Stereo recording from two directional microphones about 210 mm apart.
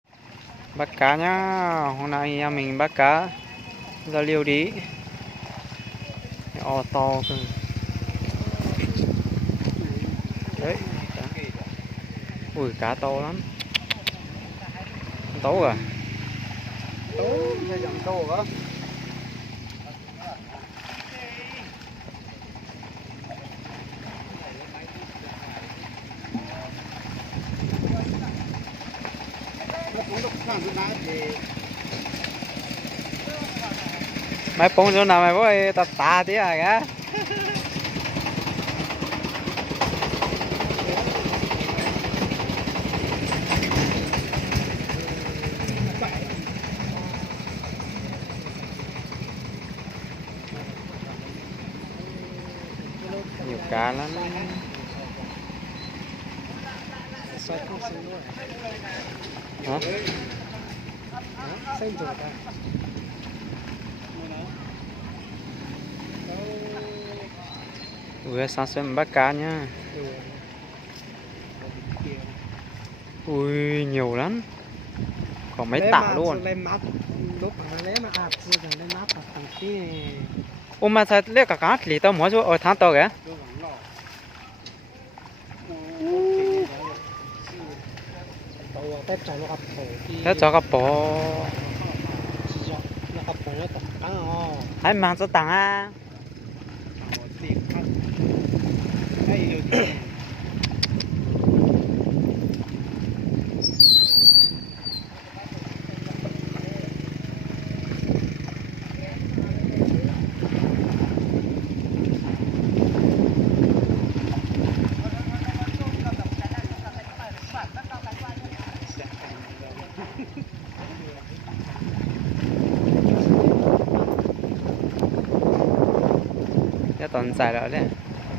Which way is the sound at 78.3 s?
5° left (ahead or behind).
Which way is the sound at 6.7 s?
10° left (ahead or behind).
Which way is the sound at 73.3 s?
5° left (ahead or behind).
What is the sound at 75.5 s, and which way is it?
Speech, centre (ahead or behind).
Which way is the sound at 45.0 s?
45° right (ahead or behind).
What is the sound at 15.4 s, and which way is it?
Speech, centre (ahead or behind).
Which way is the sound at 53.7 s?
5° left (ahead or behind).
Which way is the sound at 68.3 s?
Centre (ahead or behind).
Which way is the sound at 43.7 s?
40° right (ahead or behind).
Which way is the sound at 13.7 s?
5° left (ahead or behind).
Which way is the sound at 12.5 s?
5° left (ahead or behind).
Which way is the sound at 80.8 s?
5° left (ahead or behind).